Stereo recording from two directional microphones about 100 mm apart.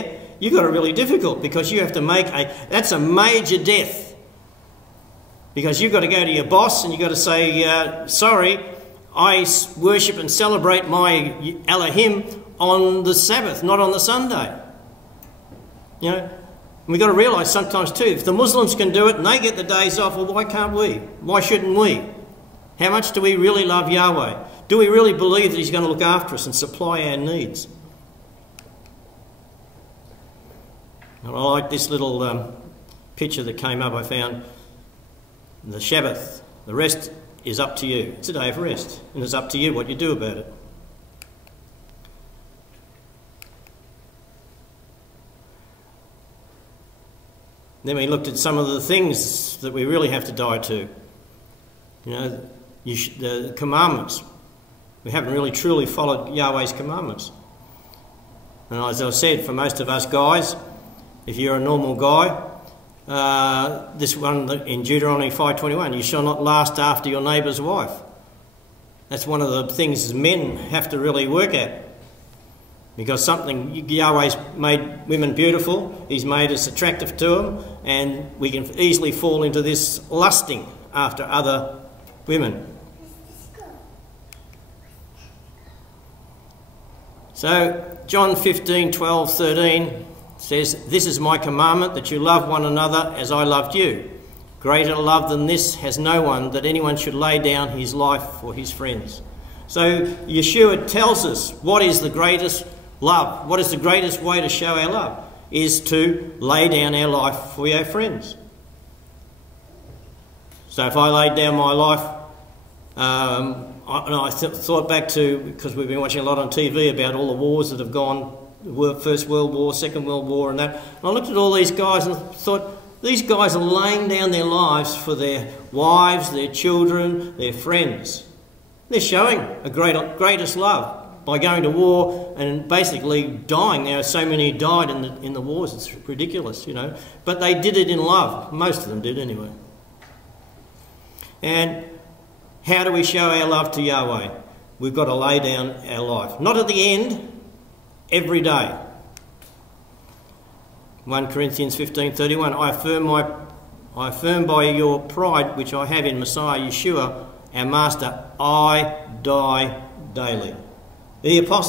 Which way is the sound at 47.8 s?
40° left (ahead or behind).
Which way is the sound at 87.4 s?
35° left (ahead or behind).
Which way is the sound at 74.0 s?
30° left (ahead or behind).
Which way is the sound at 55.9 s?
30° left (ahead or behind).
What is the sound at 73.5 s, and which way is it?
A man's voice, 45° left (ahead or behind).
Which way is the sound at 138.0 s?
30° left (ahead or behind).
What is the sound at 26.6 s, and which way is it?
A man's voice, 40° left (ahead or behind).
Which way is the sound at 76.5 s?
25° left (ahead or behind).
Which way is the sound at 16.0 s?
45° left (ahead or behind).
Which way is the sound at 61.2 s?
50° left (ahead or behind).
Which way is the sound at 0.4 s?
35° left (ahead or behind).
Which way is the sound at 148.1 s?
35° left (ahead or behind).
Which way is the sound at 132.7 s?
30° left (ahead or behind).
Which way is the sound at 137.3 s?
30° left (ahead or behind).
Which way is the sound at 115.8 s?
45° left (ahead or behind).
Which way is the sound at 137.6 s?
40° left (ahead or behind).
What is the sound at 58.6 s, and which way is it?
A man's voice, 40° left (ahead or behind).